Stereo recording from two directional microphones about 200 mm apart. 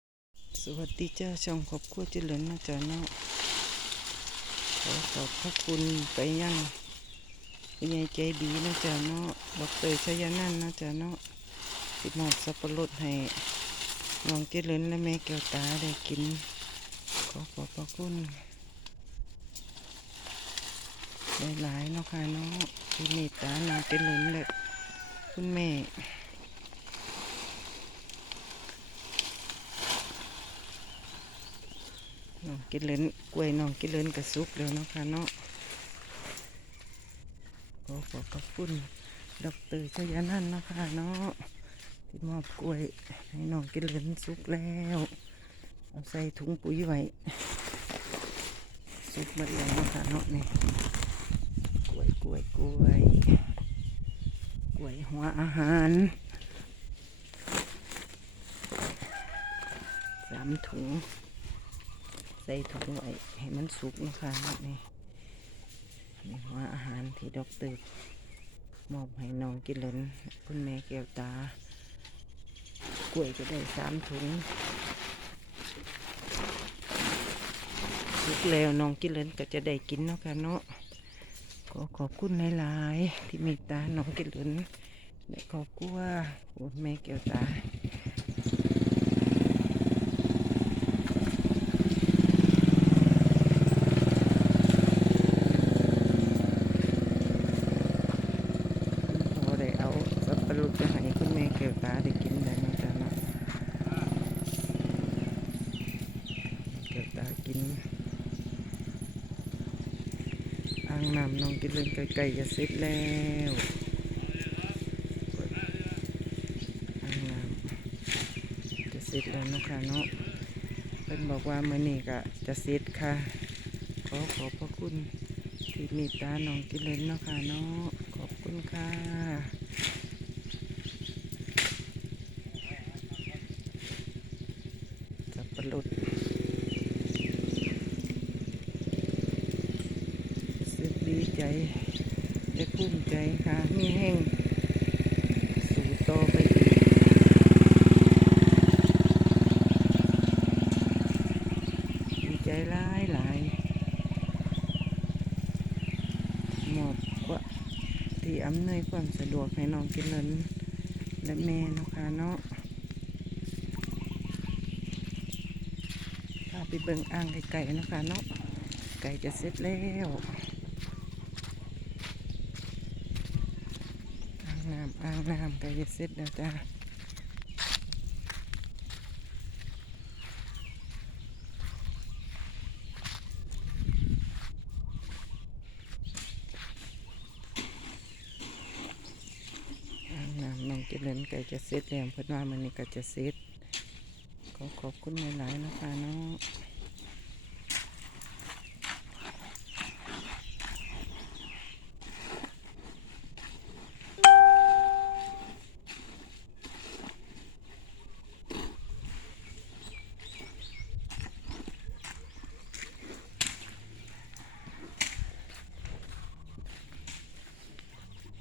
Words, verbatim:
สวัสดีเจ้าช่องครอบครัวเจริญนะจ๊ะเนาะขอขอบพระคุณไปยังคุณยายใจดีนะจ๊ะเนาะดอกเตอรชัยนันท์นะจ๊ะเนาะติดหมอบสับปะรดให้น้องเจริญและแม่แก้วตาได้กินขอขอบพระคุณหลายๆเนาะค่ะเนาะที่เมตตาน้องเจริญและคุณแม่น้องเจริญกล้วยน้องเจริญกระซุกแล้วเนาะค่ะเนาะขอขอบพระคุณดอกเตอรชัยนันท์เนาะค่ะเนาะที่มอบกล้วยให้น้องเจริญซุกแล้วเอาใส่ถุงปุ๋ยไว้ซุกหมดแล้วเนาะค่ะเนาะนี่กล้วยกล้วยกล้วยกล้วยหัวอาหารสามถุงใส่ถุงไว้ให้มันสุกนะคะนี่นี่หัวอาหารที่ดอกเตอรมอบให้น้องเจริญคุณแม่แก้วตากล้วยก็ได้สามถุงสุกแล้วน้องเจริญก็จะได้กินเนาะค่ะเนาะขอขอบคุณหลายๆที่เมตตาน้องเจริญและขอบคุณว่าคุณแม่แก้วตาจะให้คุณแม่แก้วตาได้กินได้นะจ๊ะเนาะแก้วตากินอ่างน้ำน้องเจริญไก่จะเสร็จแล้วอ่างน้ำจะเสร็จแล้วเนาะค่ะเนาะเพิ่นบอกว่ามื้อนี้ก็จะเสร็จค่ะขอขอบพระคุณที่เมตตาน้องเจริญเนาะค่ะเนาะขอบคุณค่ะปลดสึกดีใจและภูมิใจค่ะมีแห้งสู่ต่อไปอีกดีใจหลายหลายหมอบกว่าที่อำนวยความสะดวกให้น้องเจริญและแม่เนาะค่ะเนาะไปเบิ่งอ่างไก่ๆนะคะเนาะไก่จะเสร็จแล้วอ่างน้ำอ่างน้ำไก่จะเสร็จแล้วจ้าอ่างน้ำน้องเจริญไก่จะเสร็จแล้วเพิ่นว่ามันนี่ก็จะเสร็จขอขอบคุณหลายๆนะคะเนาะ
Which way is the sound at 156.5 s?
Centre (ahead or behind).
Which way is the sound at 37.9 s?
Centre (ahead or behind).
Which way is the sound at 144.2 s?
60° right (ahead or behind).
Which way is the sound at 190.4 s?
Centre (ahead or behind).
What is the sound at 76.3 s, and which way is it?
Crumpling, 15° left (ahead or behind).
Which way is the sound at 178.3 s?
15° right (ahead or behind).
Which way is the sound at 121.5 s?
Centre (ahead or behind).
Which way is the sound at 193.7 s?
30° left (ahead or behind).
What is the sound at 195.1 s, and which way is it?
Speech, 30° left (ahead or behind).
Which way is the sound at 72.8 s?
10° right (ahead or behind).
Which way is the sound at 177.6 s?
5° left (ahead or behind).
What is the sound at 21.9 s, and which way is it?
Speech, centre (ahead or behind).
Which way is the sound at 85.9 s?
Centre (ahead or behind).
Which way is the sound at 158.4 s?
Centre (ahead or behind).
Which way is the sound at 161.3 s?
5° right (ahead or behind).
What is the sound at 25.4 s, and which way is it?
Speech, centre (ahead or behind).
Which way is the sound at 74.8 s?
Centre (ahead or behind).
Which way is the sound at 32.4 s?
5° right (ahead or behind).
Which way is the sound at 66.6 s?
Centre (ahead or behind).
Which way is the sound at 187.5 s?
30° left (ahead or behind).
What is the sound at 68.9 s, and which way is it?
Speech, 5° right (ahead or behind).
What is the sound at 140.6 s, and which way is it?
Vehicle, 60° right (ahead or behind).